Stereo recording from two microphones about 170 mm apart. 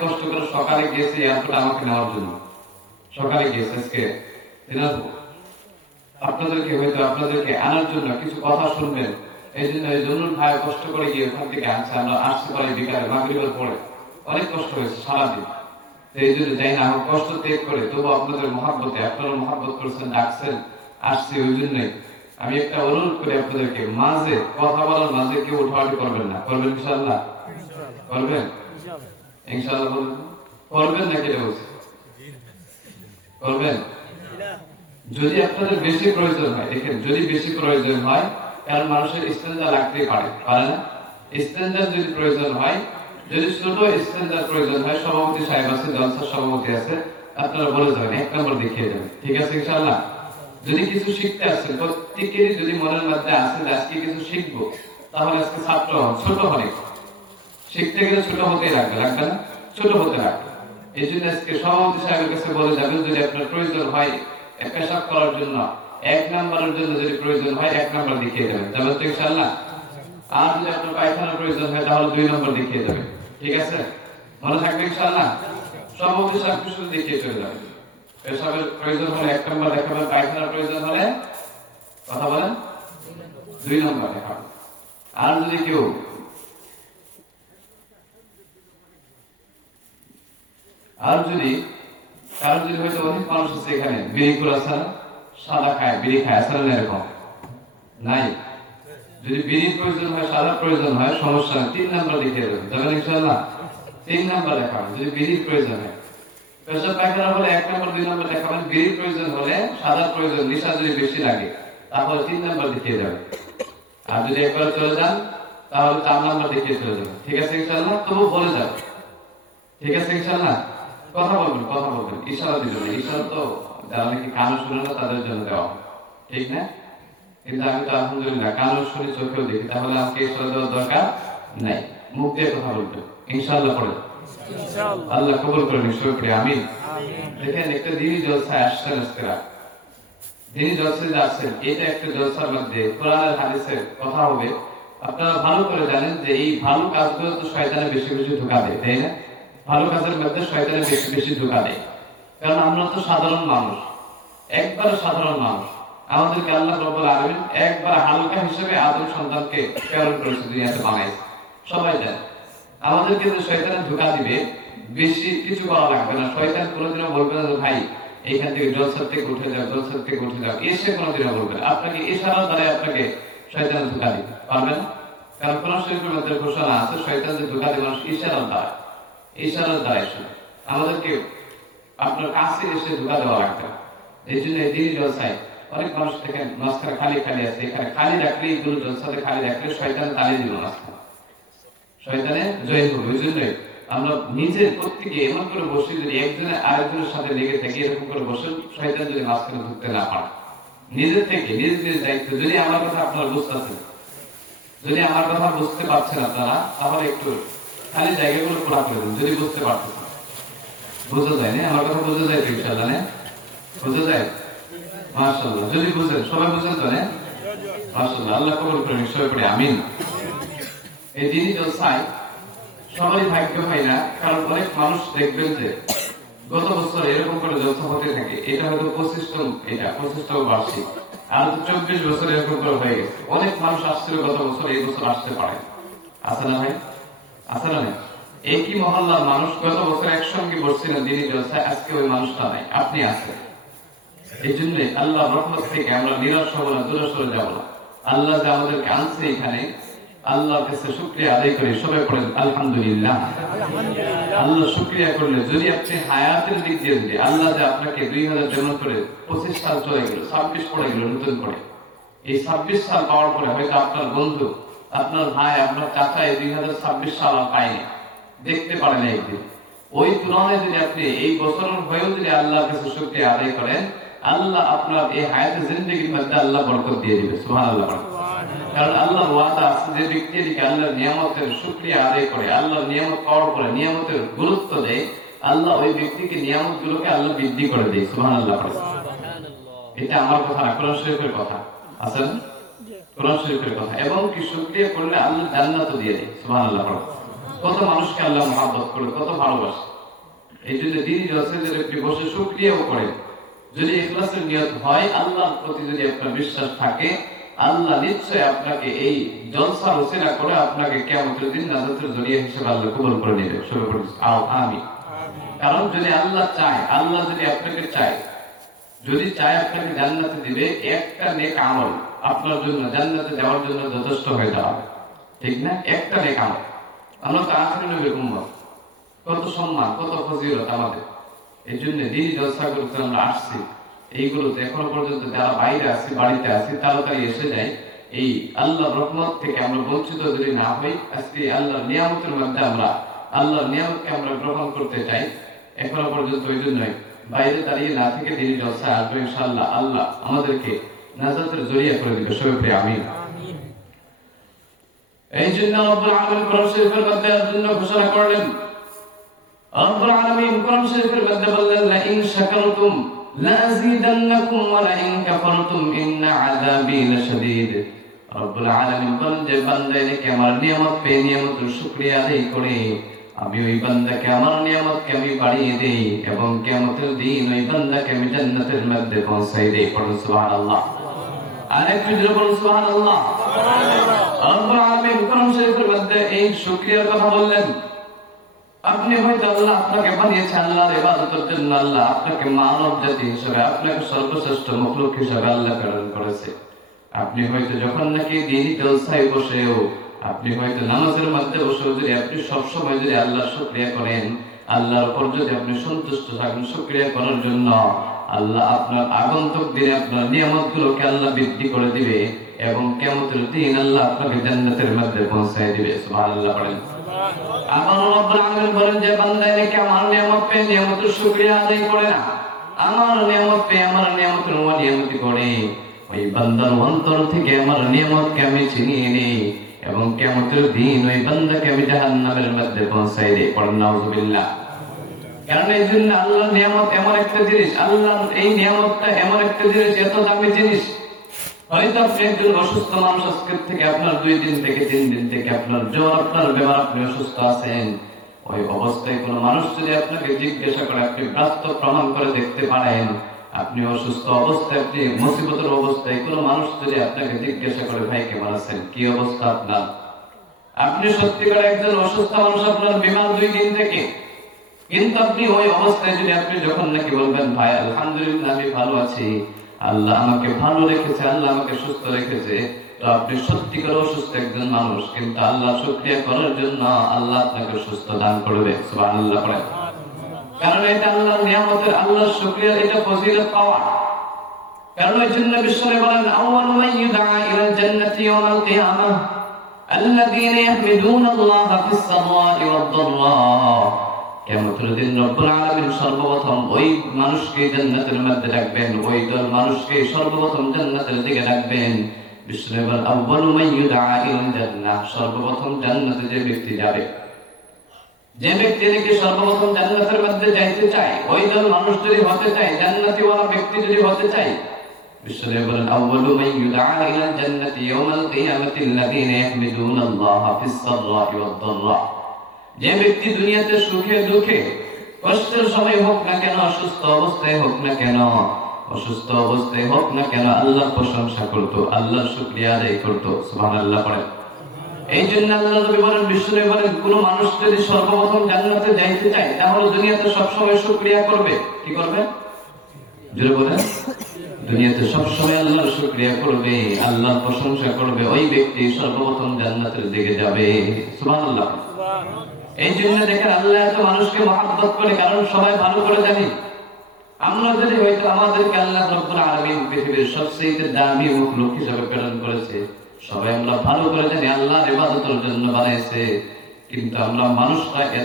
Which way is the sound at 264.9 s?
40° right (ahead or behind).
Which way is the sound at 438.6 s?
45° right (ahead or behind).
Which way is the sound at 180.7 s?
45° right (ahead or behind).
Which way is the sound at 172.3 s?
40° right (ahead or behind).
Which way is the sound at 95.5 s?
45° right (ahead or behind).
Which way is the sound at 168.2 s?
45° right (ahead or behind).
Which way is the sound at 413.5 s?
45° right (ahead or behind).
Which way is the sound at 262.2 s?
45° right (ahead or behind).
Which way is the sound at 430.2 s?
45° right (ahead or behind).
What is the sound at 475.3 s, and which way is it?
A man's voice, 45° right (ahead or behind).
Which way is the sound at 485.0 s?
40° right (ahead or behind).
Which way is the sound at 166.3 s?
45° right (ahead or behind).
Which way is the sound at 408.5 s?
45° right (ahead or behind).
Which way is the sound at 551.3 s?
45° right (ahead or behind).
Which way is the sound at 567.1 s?
45° right (ahead or behind).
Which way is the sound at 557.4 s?
45° right (ahead or behind).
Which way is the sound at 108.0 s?
40° right (ahead or behind).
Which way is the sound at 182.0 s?
45° right (ahead or behind).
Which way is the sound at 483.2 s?
45° right (ahead or behind).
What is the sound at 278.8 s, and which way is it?
A man's voice, 45° right (ahead or behind).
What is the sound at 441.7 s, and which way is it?
A man's voice, 40° right (ahead or behind).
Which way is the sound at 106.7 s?
40° right (ahead or behind).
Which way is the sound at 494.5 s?
45° right (ahead or behind).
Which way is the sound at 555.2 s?
45° right (ahead or behind).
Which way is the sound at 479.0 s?
40° right (ahead or behind).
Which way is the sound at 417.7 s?
45° right (ahead or behind).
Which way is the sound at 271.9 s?
45° right (ahead or behind).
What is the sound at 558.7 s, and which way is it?
A man's voice, 45° right (ahead or behind).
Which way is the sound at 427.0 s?
40° right (ahead or behind).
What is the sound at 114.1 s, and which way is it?
A man's voice, 40° right (ahead or behind).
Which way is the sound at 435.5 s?
45° right (ahead or behind).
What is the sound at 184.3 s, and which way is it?
A man's voice, 40° right (ahead or behind).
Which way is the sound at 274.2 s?
40° right (ahead or behind).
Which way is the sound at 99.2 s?
45° right (ahead or behind).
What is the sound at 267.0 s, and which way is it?
A man's voice, 45° right (ahead or behind).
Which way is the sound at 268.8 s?
45° right (ahead or behind).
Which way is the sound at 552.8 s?
40° right (ahead or behind).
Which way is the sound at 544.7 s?
45° right (ahead or behind).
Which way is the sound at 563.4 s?
45° right (ahead or behind).